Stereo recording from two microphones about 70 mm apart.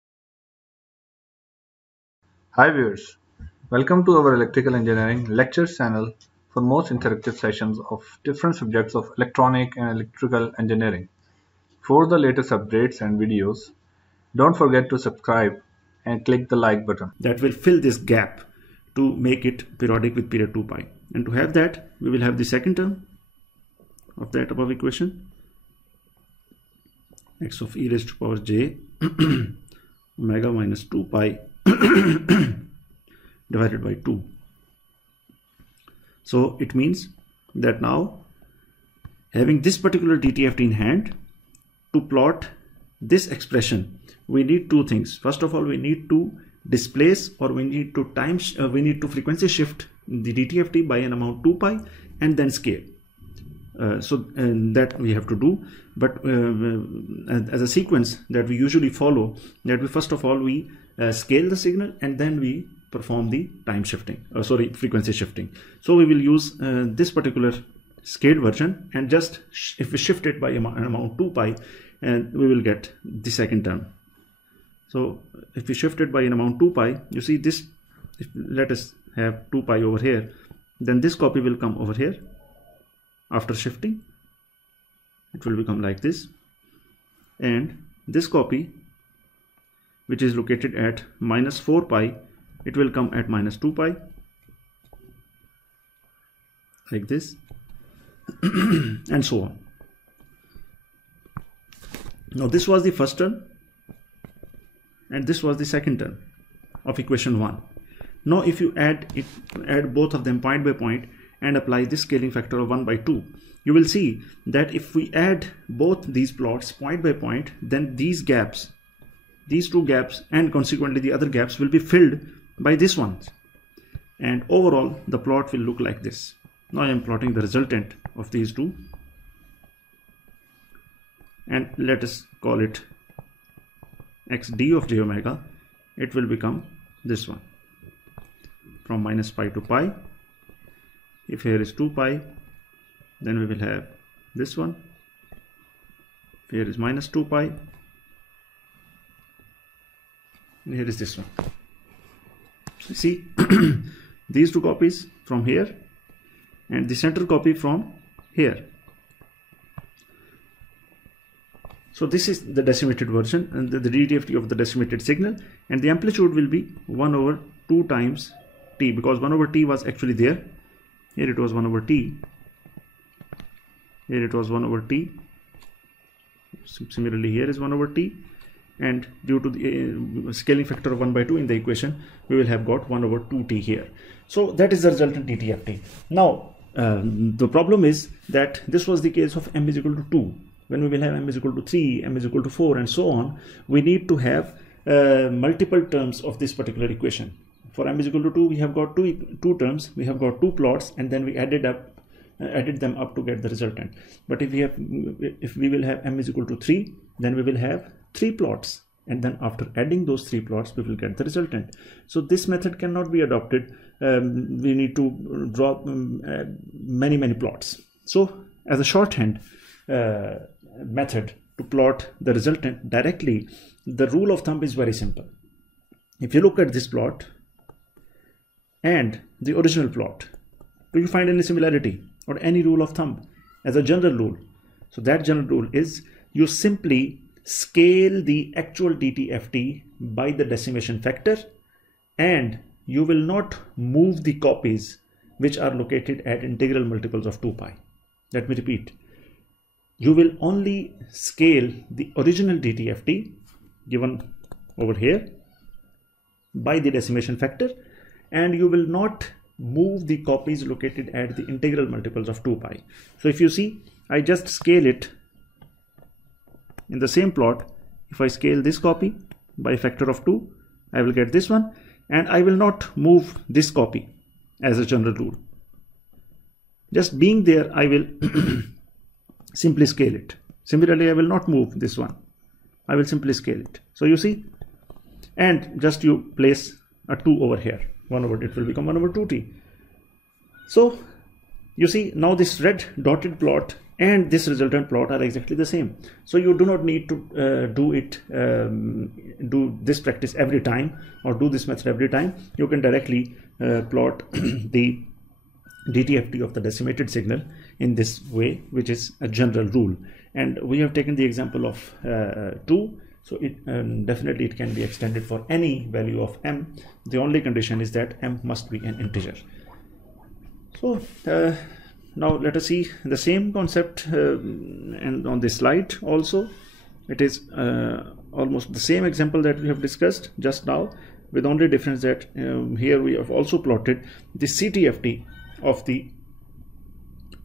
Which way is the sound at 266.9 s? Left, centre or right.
Left.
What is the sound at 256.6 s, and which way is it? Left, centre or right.
Speech, left.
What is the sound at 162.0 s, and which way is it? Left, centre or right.
Speech, left.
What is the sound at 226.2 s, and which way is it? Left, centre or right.
Speech, left.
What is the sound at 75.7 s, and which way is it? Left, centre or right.
Speech, left.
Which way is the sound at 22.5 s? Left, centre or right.
Left.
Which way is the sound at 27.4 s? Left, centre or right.
Left.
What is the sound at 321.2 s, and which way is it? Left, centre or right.
Speech, left.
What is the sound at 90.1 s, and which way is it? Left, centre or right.
Speech, left.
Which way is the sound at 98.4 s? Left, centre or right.
Left.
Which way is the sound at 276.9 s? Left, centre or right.
Left.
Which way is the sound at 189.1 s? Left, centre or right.
Left.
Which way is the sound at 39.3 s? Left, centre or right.
Left.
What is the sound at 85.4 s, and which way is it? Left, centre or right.
Speech, left.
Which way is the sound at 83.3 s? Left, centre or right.
Left.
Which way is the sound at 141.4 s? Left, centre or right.
Left.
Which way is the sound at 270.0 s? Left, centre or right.
Left.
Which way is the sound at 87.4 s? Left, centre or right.
Left.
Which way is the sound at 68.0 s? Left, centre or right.
Left.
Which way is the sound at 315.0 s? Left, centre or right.
Left.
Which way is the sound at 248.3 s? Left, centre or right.
Left.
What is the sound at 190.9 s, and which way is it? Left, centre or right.
Speech, left.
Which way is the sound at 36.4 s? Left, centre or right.
Left.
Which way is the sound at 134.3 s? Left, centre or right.
Left.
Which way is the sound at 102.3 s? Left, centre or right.
Left.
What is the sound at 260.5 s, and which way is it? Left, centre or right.
Speech, left.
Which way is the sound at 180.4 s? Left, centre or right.
Left.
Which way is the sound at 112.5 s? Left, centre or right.
Left.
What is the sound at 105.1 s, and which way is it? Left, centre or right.
Speech, left.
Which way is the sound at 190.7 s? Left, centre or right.
Left.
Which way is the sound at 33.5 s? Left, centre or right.
Left.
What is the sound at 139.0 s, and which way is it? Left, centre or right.
Speech, left.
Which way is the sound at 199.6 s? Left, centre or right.
Left.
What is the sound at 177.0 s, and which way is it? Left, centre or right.
Speech, left.